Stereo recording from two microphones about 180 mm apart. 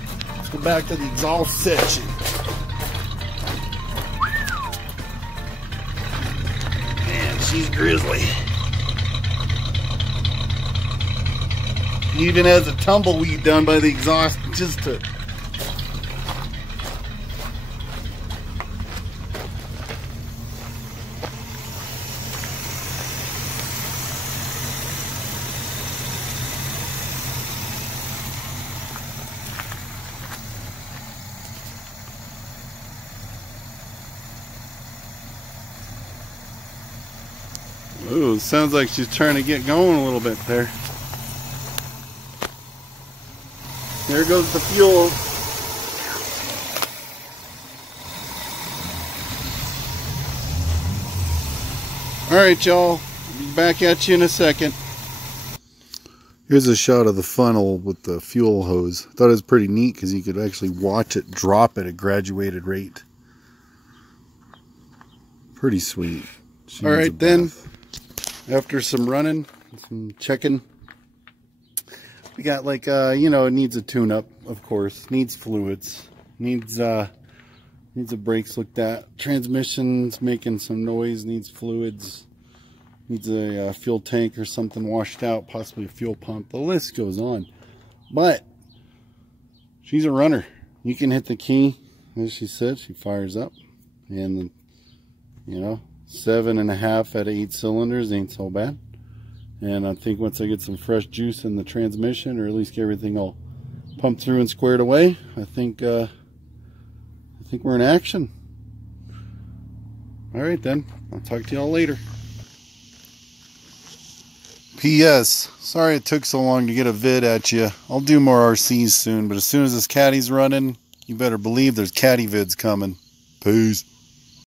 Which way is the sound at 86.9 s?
30° right (ahead or behind).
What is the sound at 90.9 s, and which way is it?
Speech, 20° right (ahead or behind).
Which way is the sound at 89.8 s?
5° right (ahead or behind).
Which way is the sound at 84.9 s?
5° right (ahead or behind).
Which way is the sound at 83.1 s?
25° right (ahead or behind).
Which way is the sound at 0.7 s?
5° right (ahead or behind).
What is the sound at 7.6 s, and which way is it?
Vehicle, centre (ahead or behind).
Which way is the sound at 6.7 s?
Centre (ahead or behind).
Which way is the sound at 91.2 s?
35° right (ahead or behind).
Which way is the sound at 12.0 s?
Centre (ahead or behind).